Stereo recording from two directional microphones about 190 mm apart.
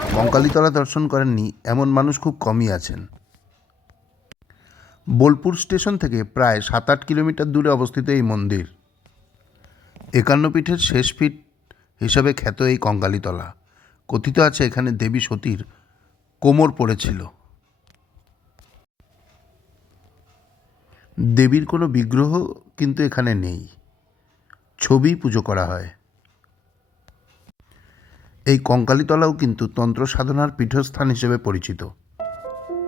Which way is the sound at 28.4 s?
10° left (ahead or behind).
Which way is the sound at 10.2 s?
15° left (ahead or behind).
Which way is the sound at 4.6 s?
15° left (ahead or behind).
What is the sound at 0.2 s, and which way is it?
Speech, 15° left (ahead or behind).